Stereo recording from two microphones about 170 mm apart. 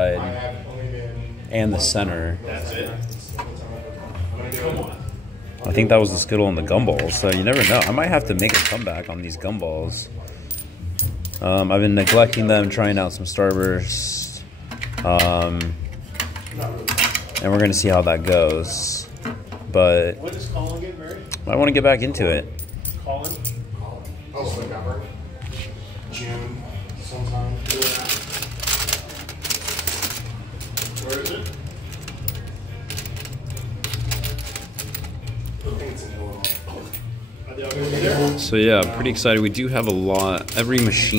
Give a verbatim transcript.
and the center. That's it. I think that was the Skittle and the gumballs, so you never know. I might have to make a comeback on these gumballs. Um, I've been neglecting them, trying out some Starburst. Um, and we're going to see how that goes. But what is Colin again, Barry? I want to get back into it. Colin? Colin. Oh, so November. June sometime. Where is it? So yeah, pretty excited. We do have a lot. Every machine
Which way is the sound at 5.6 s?
10° left (ahead or behind).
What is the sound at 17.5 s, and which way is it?
Speech, 15° left (ahead or behind).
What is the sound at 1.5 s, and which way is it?
Speech, 5° left (ahead or behind).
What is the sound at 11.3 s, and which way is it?
Speech, 15° left (ahead or behind).